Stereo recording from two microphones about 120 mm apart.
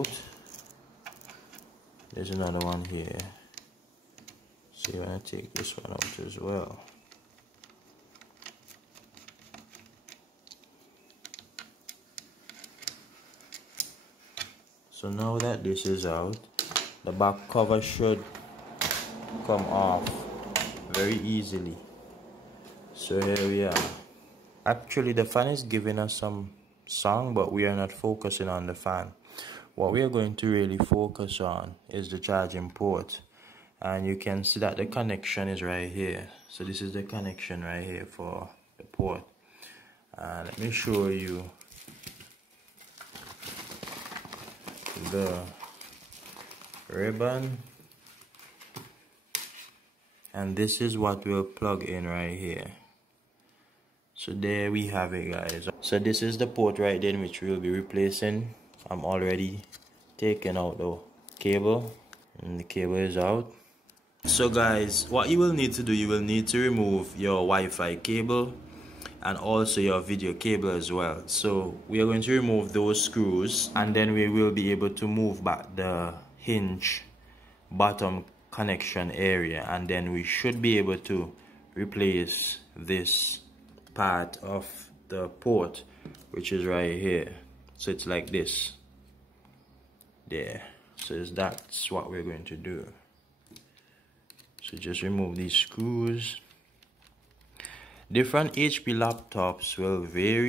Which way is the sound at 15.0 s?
10° left (ahead or behind).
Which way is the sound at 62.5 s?
Centre (ahead or behind).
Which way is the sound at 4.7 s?
35° left (ahead or behind).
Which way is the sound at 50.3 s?
15° right (ahead or behind).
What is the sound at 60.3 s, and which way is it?
Speech, 20° left (ahead or behind).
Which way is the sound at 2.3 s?
35° left (ahead or behind).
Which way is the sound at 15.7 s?
10° left (ahead or behind).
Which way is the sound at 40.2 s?
20° right (ahead or behind).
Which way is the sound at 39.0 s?
15° right (ahead or behind).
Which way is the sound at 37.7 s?
20° right (ahead or behind).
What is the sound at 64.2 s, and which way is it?
Speech, centre (ahead or behind).